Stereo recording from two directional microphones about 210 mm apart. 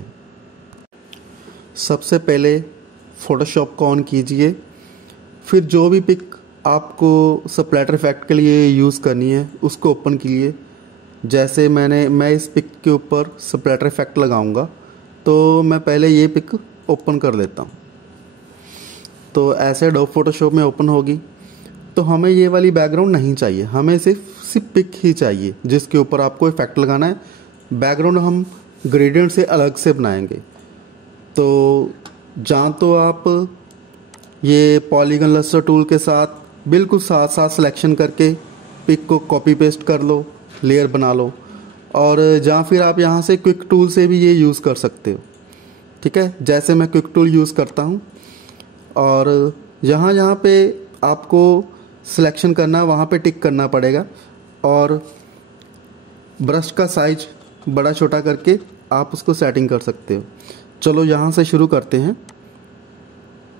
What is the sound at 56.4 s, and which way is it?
Speech, 55° right (ahead or behind).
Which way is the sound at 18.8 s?
40° right (ahead or behind).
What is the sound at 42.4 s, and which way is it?
Speech, 45° right (ahead or behind).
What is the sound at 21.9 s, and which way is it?
A man's voice, 45° right (ahead or behind).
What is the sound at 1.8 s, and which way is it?
Speech, 45° right (ahead or behind).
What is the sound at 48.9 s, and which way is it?
Speech, 45° right (ahead or behind).